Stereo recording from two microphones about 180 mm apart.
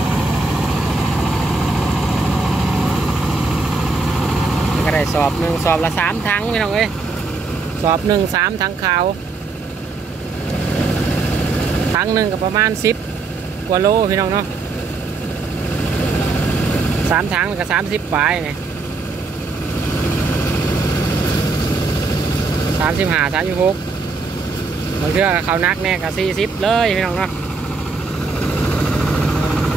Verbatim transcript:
ก็ได้สอบหนึ่งสอบละสามถังพี่น้องเอ้ยสอบหนึ่งสามถังขาวถังหนึ่งก็ประมาณสิบกว่าโลพี่น้องเนาะสามถังก็สามสิบปลายไงสามสิบห้าสามสิบหกบางเทื่อเขานักแน่กับสี่สิบเลยพี่น้องเนาะ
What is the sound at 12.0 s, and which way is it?
Speech, 20° right (ahead or behind).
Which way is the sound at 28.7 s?
5° left (ahead or behind).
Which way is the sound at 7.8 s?
20° right (ahead or behind).